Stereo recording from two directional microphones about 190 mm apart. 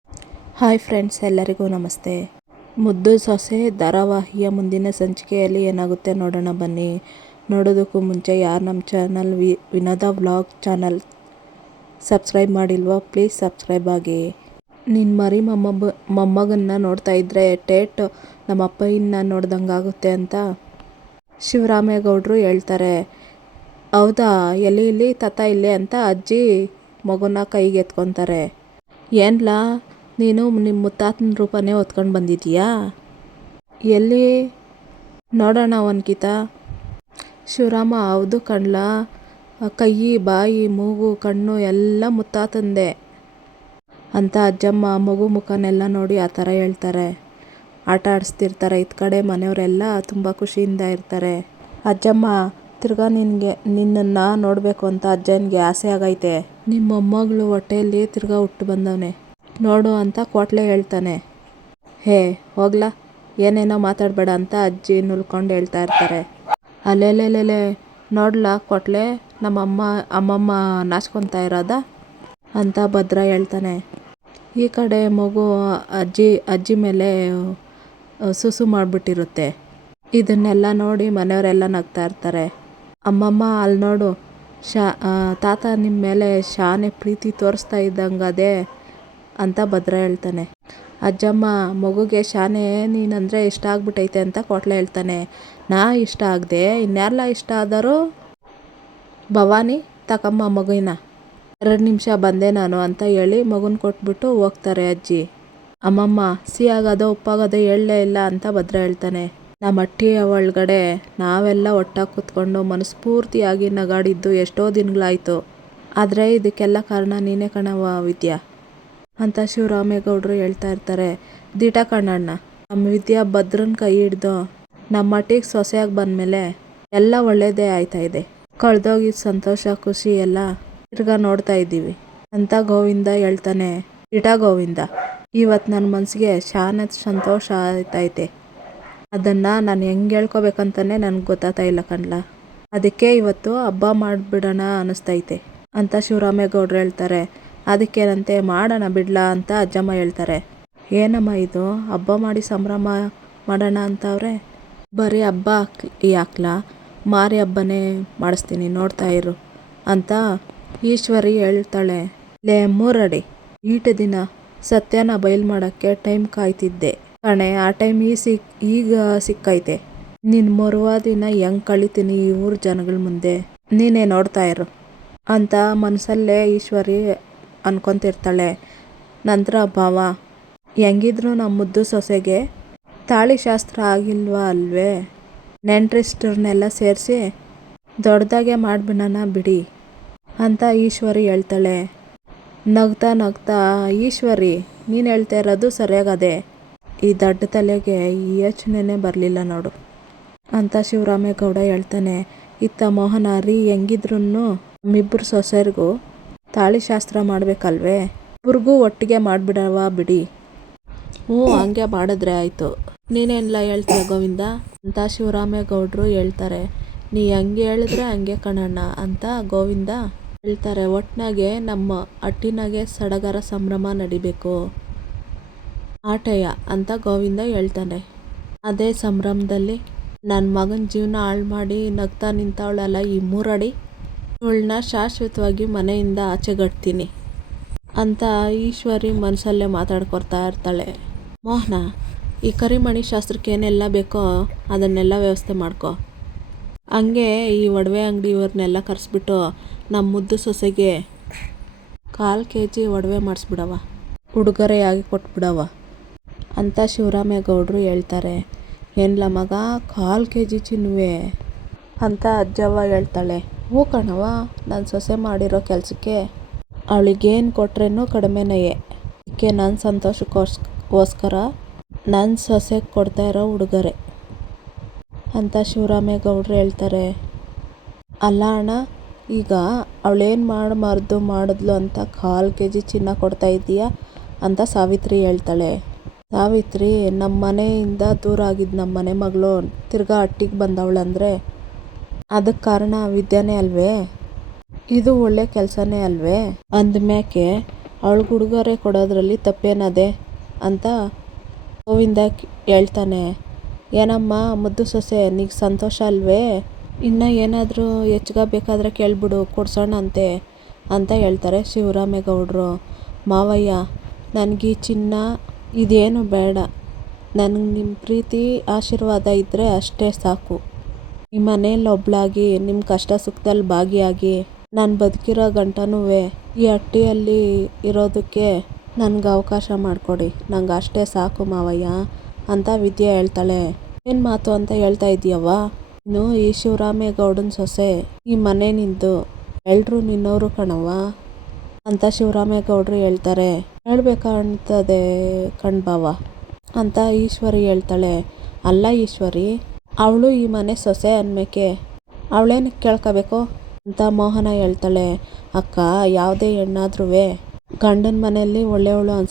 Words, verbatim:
Hi friends, ಎಲ್ಲರಿಗೂ ನಮಸ್ತೆ. ಮುದ್ದು ಸೊಸೆ ಧಾರಾವಾಹಿಯ ಮುಂದಿನ ಸಂಚಿಕೆಯಲ್ಲಿ ಏನಾಗುತ್ತೆ ನೋಡೋಣ ಬನ್ನಿ. ನೋಡೋದಕ್ಕೂ ಮುಂಚೆ ಯಾರು ನಮ್ಮ channel V Vinoda vlog channel subscribe ಮಾಡಿಲ್ವೋ please subscribe ಆಗಿ. ನಿನ್ನ ಮರಿ ಮೊಮ್ಮಬ್ಬ ಮೊಮ್ಮಗನ್ನ ನೋಡ್ತಾ ಇದ್ದರೆ ಟೇಟ್ ನಮ್ಮ ಅಪ್ಪಯ್ಯನ ನೋಡ್ದಂಗೆ ಆಗುತ್ತೆ ಅಂತ ಶಿವರಾಮೇಗೌಡರು ಹೇಳ್ತಾರೆ. ಹೌದಾ, ಎಲ್ಲಿ ಇಲ್ಲಿ ತತ್ತ ಇಲ್ಲಿ ಅಂತ ಅಜ್ಜಿ ಮಗುನ ಕೈಗೆ ಎತ್ಕೊತಾರೆ. ಏನ್ಲ ನೀನು ನಿಮ್ಮ ಮುತ್ತಾತನ ರೂಪನೇ ಹೊತ್ಕೊಂಡು ಬಂದಿದ್ದೀಯಾ? ಎಲ್ಲಿ ನೋಡೋಣ ಒನ್ಕಿತ. ಶಿವರಾಮ ಹೌದು ಕಣ್ಲ, ಕೈ ಬಾಯಿ ಮೂಗು ಕಣ್ಣು ಎಲ್ಲ ಮುತ್ತಾತಂದೆ ಅಂತ ಅಜ್ಜಮ್ಮ ಮಗು ಮುಖನೆಲ್ಲ ನೋಡಿ ಆ ಥರ ಹೇಳ್ತಾರೆ. ಆಟ ಆಡಿಸ್ತಿರ್ತಾರೆ. ಇತ್ತ ಕಡೆ ಮನೆಯವರೆಲ್ಲ ತುಂಬ ಖುಷಿಯಿಂದ ಇರ್ತಾರೆ. ಅಜ್ಜಮ್ಮ ತಿರ್ಗಾ ನಿನಗೆ ನಿನ್ನನ್ನು ನೋಡಬೇಕು ಅಂತ ಅಜ್ಜನಿಗೆ ಆಸೆ ಆಗೈತೆ. ನಿಮ್ಮ ಮೊಮ್ಮಗಳು ಹೊಟ್ಟೆಯಲ್ಲಿ ತಿರ್ಗಾ ಹುಟ್ಟು ಬಂದವನೆ ನೋಡು ಅಂತ ಕೋಟ್ಲೆ ಹೇಳ್ತಾನೆ. ಹೇ ಹೋಗ್ಲಾ, ಏನೇನೋ ಮಾತಾಡಬೇಡ ಅಂತ ಅಜ್ಜಿ ನುಲ್ಕೊಂಡು ಹೇಳ್ತಾ ಇರ್ತಾರೆ. ಅಲ್ಲೆಲ್ಲೆಲ್ಲೆಲೆ ನೋಡ್ಲಾ ಕೋಟ್ಲೆ, ನಮ್ಮಮ್ಮ ಅಮ್ಮಮ್ಮ ನಾಚ್ಕೊತಾ ಇರೋದ ಅಂತ ಭದ್ರ ಹೇಳ್ತಾನೆ. ಈ ಕಡೆ ಮಗು ಅಜ್ಜಿ ಅಜ್ಜಿ ಮೇಲೆ ಸುಸು ಮಾಡಿಬಿಟ್ಟಿರುತ್ತೆ. ಇದನ್ನೆಲ್ಲ ನೋಡಿ ಮನೆಯವರೆಲ್ಲ ನಗ್ತಾ ಇರ್ತಾರೆ. ಅಮ್ಮಮ್ಮ ಅಲ್ಲಿ ನೋಡು, ಶಾ ತಾತ ನಿಮ್ಮ ಮೇಲೆ ಶಾನೆ ಪ್ರೀತಿ ತೋರಿಸ್ತಾ ಇದ್ದಂಗೆ ಅದೇ ಅಂತ ಭದ್ರ ಹೇಳ್ತಾನೆ. ಅಜ್ಜಮ್ಮ ಮಗುಗೆ ಶಾನೆ ನೀನಂದರೆ ಇಷ್ಟ ಆಗ್ಬಿಟ್ಟೈತೆ ಅಂತ ಕೋಟ್ಲೆ ಹೇಳ್ತಾನೆ. ನಾ ಇಷ್ಟ ಆಗದೆ ಇನ್ಯಾರಲ್ಲ ಇಷ್ಟ ಆದರೂ? ಭವಾನಿ ತಕಮ್ಮ ಮಗುವಿನ, ಎರಡು ನಿಮಿಷ ಬಂದೆ ನಾನು ಅಂತ ಹೇಳಿ ಮಗುನ ಕೊಟ್ಬಿಟ್ಟು ಹೋಗ್ತಾರೆ ಅಜ್ಜಿ. ಅಮ್ಮಮ್ಮ ಸಿಹಿ ಆಗೋದೋ ಉಪ್ಪಾಗೋದೋ ಹೇಳಲೇ ಇಲ್ಲ ಅಂತ ಭದ್ರ ಹೇಳ್ತಾನೆ. ನಮ್ಮ ಹಟ್ಟಿಯ ಒಳಗಡೆ ನಾವೆಲ್ಲ ಒಟ್ಟಾಗಿ ಕೂತ್ಕೊಂಡು ಮನಸ್ಫೂರ್ತಿಯಾಗಿ ನಗಾಡಿದ್ದು ಎಷ್ಟೋ ದಿನಗಳಾಯಿತು. ಆದರೆ ಇದಕ್ಕೆಲ್ಲ ಕಾರಣ ನೀನೇ ಕಣವ ವಿದ್ಯಾ ಅಂತ ಶಿವರಾಮೇಗೌಡರು ಹೇಳ್ತಾ ಇರ್ತಾರೆ. ದಿಟ ಕಣ್ಣಣ್ಣ, ನಮ್ಮ ವಿದ್ಯಾ ಭದ್ರನ ಕೈ ಹಿಡ್ದು ನಮ್ಮ ಮಟ್ಟಿಗೆ ಸೊಸೆಯಾಗಿ ಬಂದಮೇಲೆ ಎಲ್ಲ ಒಳ್ಳೇದೇ ಆಯ್ತಾ ಇದೆ. ಕಳೆದೋಗಿದ್ದ ಸಂತೋಷ ಖುಷಿ ಎಲ್ಲ ತಿರ್ಗಾ ನೋಡ್ತಾ ಇದ್ದೀವಿ ಅಂತ ಗೋವಿಂದ ಹೇಳ್ತಾನೆ. ದಿಟ ಗೋವಿಂದ, ಇವತ್ತು ನನ್ನ ಮನಸ್ಸಿಗೆ ಶಾನೆ ಸಂತೋಷ ಆಯ್ತೈತೆ. ಅದನ್ನು ನಾನು ಹೆಂಗೆ ಹೇಳ್ಕೊಬೇಕಂತಲೇ ನನಗೆ ಗೊತ್ತಾಗ್ತಾ ಇಲ್ಲ ಕಣ್ಲ. ಅದಕ್ಕೆ ಇವತ್ತು ಹಬ್ಬ ಮಾಡಿಬಿಡೋಣ ಅನ್ನಿಸ್ತೈತೆ ಅಂತ ಶಿವರಾಮೇಗೌಡರು ಹೇಳ್ತಾರೆ. ಅದಕ್ಕೇನಂತೆ ಮಾಡೋಣ ಬಿಡ್ಲಾ ಅಂತ ಅಜ್ಜಮ್ಮ ಹೇಳ್ತಾರೆ. ಏನಮ್ಮ ಇದು ಹಬ್ಬ ಮಾಡಿ ಸಂಭ್ರಮ ಮಾಡೋಣ ಅಂತವ್ರೆ? ಬರೀ ಹಬ್ಬ ಯಾಕ್ಲಾ, ಮಾರಿ ಹಬ್ಬನೇ ಮಾಡಿಸ್ತೀನಿ ನೋಡ್ತಾ ಇರು ಅಂತ ಈಶ್ವರಿ ಹೇಳ್ತಾಳೆ. ಲೇ ಮೂರಡಿ, ಈಟ ದಿನ ಸತ್ಯನ ಬಯಲು ಮಾಡೋಕ್ಕೆ ಟೈಮ್ ಕಾಯ್ತಿದ್ದೆ ಕಣೆ. ಆ ಟೈಮ್ ಈ ಸಿಕ್ ಈಗ ಸಿಕ್ಕೈತೆ. ನಿನ್ನ ಮರುವ ದಿನ ಹೆಂಗೆ ಕಳಿತೀನಿ ಈ ಊರು ಜನಗಳ ಮುಂದೆ, ನೀನೇ ನೋಡ್ತಾ ಇರು ಅಂತ ಮನಸ್ಸಲ್ಲೇ ಈಶ್ವರಿ ಅನ್ಕೊತಿರ್ತಾಳೆ. ನಂತರ ಭಾವ ಹೆಂಗಿದ್ರು ನಮ್ಮ ಮುದ್ದು ಸೊಸೆಗೆ ತಾಳಿ ಶಾಸ್ತ್ರ ಆಗಿಲ್ವಾ ಅಲ್ವೇ, ನೆಂಟ್ರಿಸ್ಟ್ರನ್ನೆಲ್ಲ ಸೇರಿಸಿ ದೊಡ್ಡದಾಗೆ ಮಾಡಿಬಿಡೋಣ ಬಿಡಿ ಅಂತ ಈಶ್ವರಿ ಹೇಳ್ತಾಳೆ. ನಗ್ತಾ ನಗ್ತಾ, ಈಶ್ವರಿ ನೀನು ಹೇಳ್ತಾ ಇರೋದು ಸರಿಯಾಗದೆ, ಈ ದಡ್ಡ ತಲೆಗೆ ಈ ಯೋಚನೆನೇ ಬರಲಿಲ್ಲ ನೋಡು ಅಂತ ಶಿವರಾಮೇಗೌಡ ಹೇಳ್ತಾನೆ. ಇತ್ತ ಮೋಹನ, ರೀ ಹೆಂಗಿದ್ರು ನಮ್ಮಿಬ್ಬರು ಸೊಸೆರಿಗೂ ತಾಳಿ ಶಾಸ್ತ್ರ ಮಾಡಬೇಕಲ್ವೇ, ಇಬ್ರಿಗೂ ಒಟ್ಟಿಗೆ ಮಾಡಿಬಿಡವ ಬಿಡಿ. ಹ್ಞೂ ಹಂಗೆ ಮಾಡಿದ್ರೆ ಆಯಿತು, ನೀನೇನೆಲ್ಲ ಹೇಳ್ತೀಯ ಗೋವಿಂದ ಅಂತ ಶಿವರಾಮೇಗೌಡರು ಹೇಳ್ತಾರೆ. ನೀ ಹಂಗೆ ಹೇಳಿದ್ರೆ ಹಂಗೆ ಕಣಣ್ಣ ಅಂತ ಗೋವಿಂದ ಹೇಳ್ತಾರೆ. ಒಟ್ಟಿನಾಗೆ ನಮ್ಮ ಅಟ್ಟಿನಾಗೆ ಸಡಗರ ಸಂಭ್ರಮ ನಡಿಬೇಕು ಆಟಯ್ಯ ಅಂತ ಗೋವಿಂದ ಹೇಳ್ತಾನೆ. ಅದೇ ಸಂಭ್ರಮದಲ್ಲಿ ನನ್ನ ಮಗನ ಜೀವನ ಹಾಳು ಮಾಡಿ ನಗ್ತಾ ನಿಂತವಳಲ್ಲ ಈ ಮೂರಡಿ, ಇವಳನ್ನ ಶಾಶ್ವತವಾಗಿ ಮನೆಯಿಂದ ಆಚೆಗಟ್ತೀನಿ ಅಂತ ಈಶ್ವರಿ ಮನಸ್ಸಲ್ಲೇ ಮಾತಾಡ್ಕೊಳ್ತಾ ಇರ್ತಾಳೆ. ಮೋಹನ, ಈ ಕರಿಮಣಿ ಶಾಸ್ತ್ರಕ್ಕೆ ಏನೆಲ್ಲ ಬೇಕೋ ಅದನ್ನೆಲ್ಲ ವ್ಯವಸ್ಥೆ ಮಾಡ್ಕೊ. ಹಂಗೆ ಈ ಒಡವೆ ಅಂಗಡಿ ಇವ್ರನ್ನೆಲ್ಲ ಕರೆಸ್ಬಿಟ್ಟು ನಮ್ಮ ಮುದ್ದು ಸೊಸೆಗೆ ಕಾಲು ಕೆ ಜಿ ಒಡವೆ ಮಾಡಿಸ್ಬಿಡವ, ಉಡುಗೊರೆಯಾಗಿ ಕೊಟ್ಬಿಡವ ಅಂತ ಶಿವರಾಮೇಗೌಡರು ಹೇಳ್ತಾರೆ. ಏನ್ಲ ಮಗ, ಕಾಲು ಕೆ ಜಿ ಚಿನ್ನುವೆ ಅಂತ ಅಜ್ಜವ್ವ ಹೇಳ್ತಾಳೆ. ಹ್ಞೂ ಕಣವ, ನನ್ನ ಸೊಸೆ ಮಾಡಿರೋ ಕೆಲಸಕ್ಕೆ ಅವಳಿಗೇನು ಕೊಟ್ರೇನೂ ಕಡಿಮೆನೇ. ಅದಕ್ಕೆ ನನ್ನ ಸಂತೋಷಕ್ಕೋಸ್ಕರ ನನ್ನ ಸೊಸೆಗೆ ಕೊಡ್ತಾ ಇರೋ ಉಡುಗೊರೆ ಅಂತ ಶಿವರಾಮೇಗೌಡರು ಹೇಳ್ತಾರೆ. ಅಲ್ಲ ಅಣ್ಣ, ಈಗ ಅವಳೇನು ಮಾಡಿ ಮರ್ದು ಮಾಡಿದ್ಲು ಅಂತ ಕಾಲು ಕೆ ಜಿ ಚಿನ್ನ ಕೊಡ್ತಾ ಇದ್ದೀಯಾ ಅಂತ ಸಾವಿತ್ರಿ ಹೇಳ್ತಾಳೆ. ಸಾವಿತ್ರಿ, ನಮ್ಮ ಮನೆಯಿಂದ ದೂರ ಆಗಿದ್ದು ನಮ್ಮ ಮನೆ ಮಗಳು ತಿರ್ಗಾ ಅಟ್ಟಿಗೆ ಬಂದವಳಂದರೆ ಅದಕ್ಕೆ ಕಾರಣ ವಿದ್ಯಾನೇ ಅಲ್ವೇ, ಇದು ಒಳ್ಳೆ ಕೆಲಸನೇ ಅಲ್ವೇ ಅಂದಮ್ಯಾಕೆ ಅವಳಿಗೆ ಉಡುಗೊರೆ ಕೊಡೋದ್ರಲ್ಲಿ ತಪ್ಪೇನದೆ ಅಂತ ಗೋವಿಂದ ಹೇಳ್ತಾನೆ. ಏನಮ್ಮ ಮುದ್ದು ಸೊಸೆ, ನೀಗೆ ಸಂತೋಷ ಅಲ್ವೇ, ಇನ್ನು ಏನಾದರೂ ಹೆಚ್ಚಿಗೆ ಬೇಕಾದರೆ ಕೇಳ್ಬಿಡು ಕೊಡ್ಸೋಣ ಅಂತೆ ಅಂತ ಹೇಳ್ತಾರೆ ಶಿವರಾಮೇಗೌಡರು. ಮಾವಯ್ಯ, ನನಗೆ ಈ ಚಿನ್ನ ಇದೇನು ಬೇಡ, ನನಗೆ ನಿಮ್ಮ ಪ್ರೀತಿ ಆಶೀರ್ವಾದ ಇದ್ದರೆ ಅಷ್ಟೇ ಸಾಕು. ನಿಮ್ಮ ಮನೇಲಿ ಒಬ್ಳಾಗಿ ನಿಮ್ಮ ಕಷ್ಟ ಸುಖದಲ್ಲಿ ಭಾಗಿಯಾಗಿ ನಾನು ಬದುಕಿರೋ ಗಂಟನೂ ಈ ಹಟ್ಟಿಯಲ್ಲಿ ಇರೋದಕ್ಕೆ ನನಗೆ ಅವಕಾಶ ಮಾಡಿಕೊಡಿ, ನಂಗೆ ಅಷ್ಟೇ ಸಾಕು ಮಾವಯ್ಯ ಅಂತ ವಿದ್ಯೆ ಹೇಳ್ತಾಳೆ. ಏನು ಮಾತು ಅಂತ ಹೇಳ್ತಾ ಇದೀಯವ್ವ, ಇನ್ನು ಈ ಶಿವರಾಮೇಗೌಡನ ಸೊಸೆ ಈ ಮನೆ ನಿಂದು ಎಲ್ರೂ ನಿನ್ನವರು ಕಣವ್ವ ಅಂತ ಶಿವರಾಮೇಗೌಡರು ಹೇಳ್ತಾರೆ. ಹೇಳ್ಬೇಕಾಗ್ತದೆ ಕಣ್ಬಾವ ಅಂತ ಈಶ್ವರಿ ಹೇಳ್ತಾಳೆ. ಅಲ್ಲ ಈಶ್ವರಿ, ಅವಳು ಈ ಮನೆ ಸೊಸೆ ಅನ್ಮೇಕೆ ಅವಳೇನಕ್ಕೆ ಕೇಳ್ಕೋಬೇಕು ಅಂತ ಮೋಹನ ಹೇಳ್ತಾಳೆ. ಅಕ್ಕ, ಯಾವುದೇ ಹೆಣ್ಣಾದ್ರೂ ಗಂಡನ ಮನೆಯಲ್ಲಿ ಒಳ್ಳೆಯವಳು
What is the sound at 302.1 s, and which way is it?
A woman's voice, 25° right (ahead or behind).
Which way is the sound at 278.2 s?
20° right (ahead or behind).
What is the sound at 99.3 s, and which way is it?
Speech, 20° right (ahead or behind).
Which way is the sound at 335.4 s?
25° right (ahead or behind).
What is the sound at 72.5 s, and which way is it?
A woman's voice, 20° right (ahead or behind).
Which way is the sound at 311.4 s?
25° right (ahead or behind).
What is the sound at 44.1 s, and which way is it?
Speech, 20° right (ahead or behind).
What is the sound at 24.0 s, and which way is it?
Speech, 20° right (ahead or behind).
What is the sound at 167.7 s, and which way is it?
A woman's voice, 20° right (ahead or behind).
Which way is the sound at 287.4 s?
20° right (ahead or behind).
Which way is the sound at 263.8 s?
20° right (ahead or behind).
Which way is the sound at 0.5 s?
20° right (ahead or behind).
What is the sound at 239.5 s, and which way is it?
A woman's voice, 30° right (ahead or behind).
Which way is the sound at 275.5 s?
25° right (ahead or behind).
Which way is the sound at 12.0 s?
20° right (ahead or behind).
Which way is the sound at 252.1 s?
25° right (ahead or behind).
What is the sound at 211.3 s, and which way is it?
Speech, 20° right (ahead or behind).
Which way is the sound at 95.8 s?
20° right (ahead or behind).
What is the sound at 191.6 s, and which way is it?
A woman's voice, 15° right (ahead or behind).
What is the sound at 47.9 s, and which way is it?
A woman's voice, 15° right (ahead or behind).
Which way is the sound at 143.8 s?
15° right (ahead or behind).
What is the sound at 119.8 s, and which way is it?
Speech, 15° right (ahead or behind).